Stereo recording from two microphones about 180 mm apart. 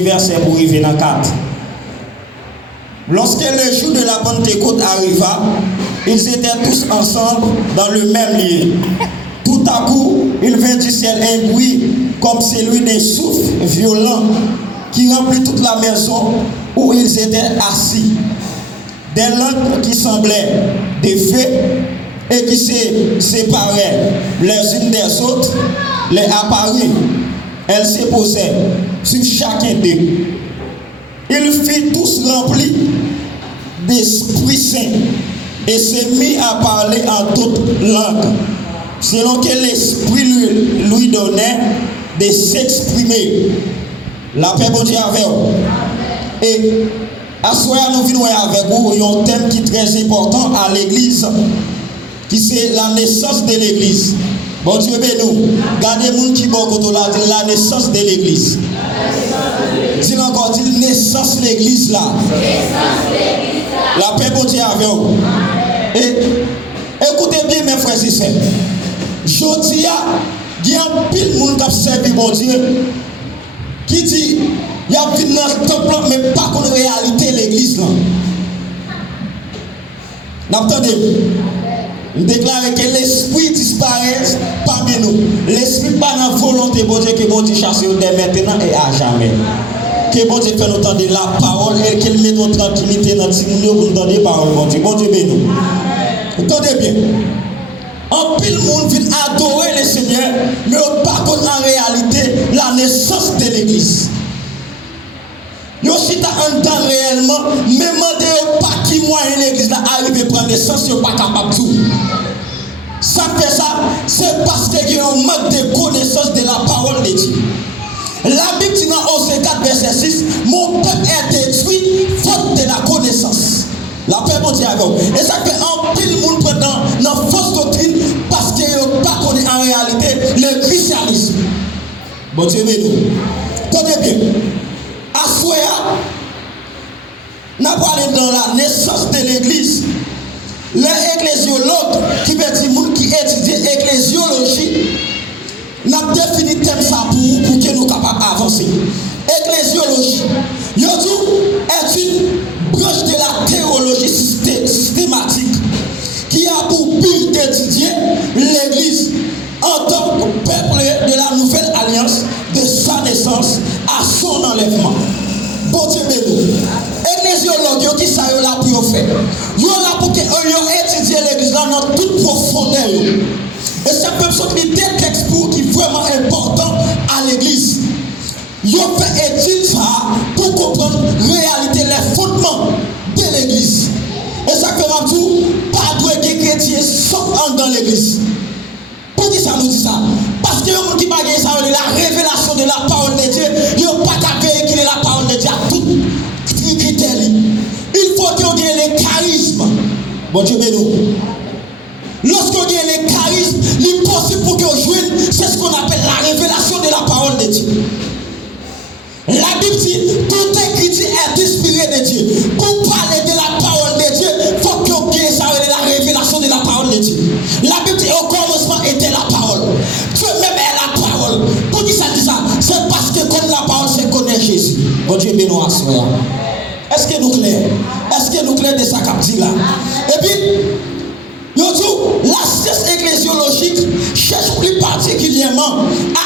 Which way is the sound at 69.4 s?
50° right (ahead or behind).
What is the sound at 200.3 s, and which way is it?
A man's voice, 50° right (ahead or behind).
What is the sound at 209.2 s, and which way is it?
Music, 50° right (ahead or behind).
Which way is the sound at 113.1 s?
55° right (ahead or behind).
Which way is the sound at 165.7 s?
55° right (ahead or behind).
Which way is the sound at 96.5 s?
55° right (ahead or behind).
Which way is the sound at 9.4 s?
50° right (ahead or behind).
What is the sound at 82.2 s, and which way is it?
Speech, 55° right (ahead or behind).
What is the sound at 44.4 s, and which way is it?
Speech, 50° right (ahead or behind).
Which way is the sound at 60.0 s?
50° right (ahead or behind).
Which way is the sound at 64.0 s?
50° right (ahead or behind).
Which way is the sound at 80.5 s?
55° right (ahead or behind).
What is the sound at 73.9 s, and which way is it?
A man's voice, 55° right (ahead or behind).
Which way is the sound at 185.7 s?
50° right (ahead or behind).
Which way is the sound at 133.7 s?
55° right (ahead or behind).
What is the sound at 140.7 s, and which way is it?
Speech, 55° right (ahead or behind).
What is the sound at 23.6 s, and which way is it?
A man's voice, 50° right (ahead or behind).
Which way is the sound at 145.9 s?
55° right (ahead or behind).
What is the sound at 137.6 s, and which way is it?
Speech, 55° right (ahead or behind).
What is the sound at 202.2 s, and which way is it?
Music, 50° right (ahead or behind).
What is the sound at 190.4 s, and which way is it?
Music, 50° right (ahead or behind).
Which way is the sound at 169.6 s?
55° right (ahead or behind).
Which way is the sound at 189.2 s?
50° right (ahead or behind).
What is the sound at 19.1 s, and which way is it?
A man's voice, 50° right (ahead or behind).